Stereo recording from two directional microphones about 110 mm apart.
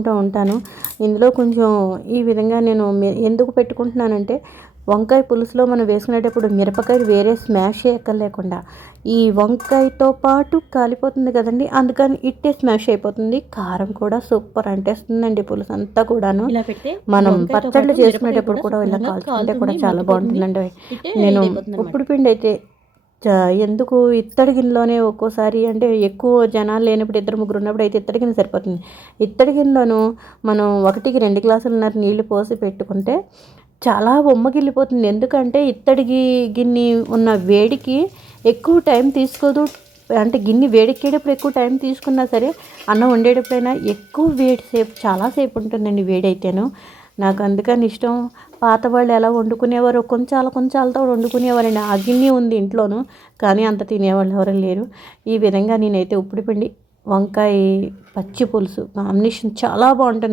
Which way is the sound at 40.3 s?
20° right (ahead or behind).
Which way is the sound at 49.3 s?
Centre (ahead or behind).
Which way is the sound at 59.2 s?
5° right (ahead or behind).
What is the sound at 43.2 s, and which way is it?
A woman's voice, 10° right (ahead or behind).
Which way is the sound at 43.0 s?
5° left (ahead or behind).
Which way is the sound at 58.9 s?
15° left (ahead or behind).